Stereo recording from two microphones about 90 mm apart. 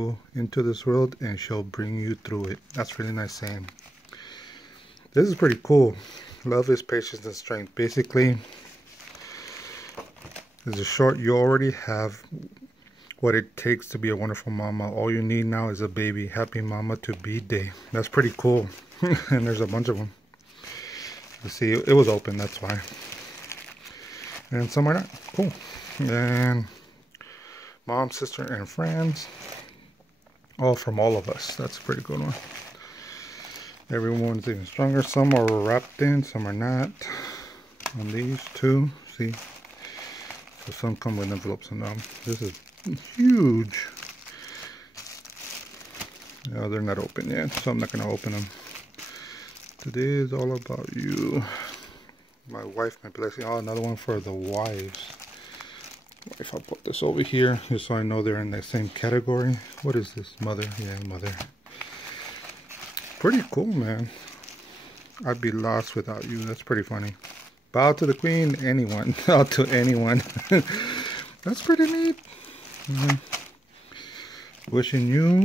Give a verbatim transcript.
into this world and she'll bring you through it. That's really nice saying. This is pretty cool. Love is patience and strength. Basically, this is short. You already have what it takes to be a wonderful mama. All you need now is a baby. Happy mama to be day. That's pretty cool. And there's a bunch of them. You see, it was open, that's why. And some are not. Cool. And mom, sister, and friends. All from all of us. That's a pretty good one. Everyone's even stronger. Some are wrapped in, some are not. On these two, see? So some come with envelopes and um, this is huge. No, they're not open yet, so I'm not going to open them. Today is all about you. My wife, my blessing. Oh, another one for the wives. If I put this over here, just so I know they're in the same category. What is this? Mother? Yeah, mother. Pretty cool, man. I'd be lost without you. That's pretty funny. Bow to the queen. Anyone. Bow to anyone. That's pretty neat. Mm-hmm. Wishing you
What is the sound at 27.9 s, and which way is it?
Speech, 35° left (ahead or behind).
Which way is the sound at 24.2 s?
30° left (ahead or behind).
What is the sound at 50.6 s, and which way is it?
Speech, 25° left (ahead or behind).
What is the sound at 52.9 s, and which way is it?
Speech, 35° left (ahead or behind).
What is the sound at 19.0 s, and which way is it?
Speech, 35° left (ahead or behind).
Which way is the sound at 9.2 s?
40° left (ahead or behind).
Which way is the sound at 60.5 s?
60° left (ahead or behind).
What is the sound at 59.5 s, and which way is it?
Speech, 35° left (ahead or behind).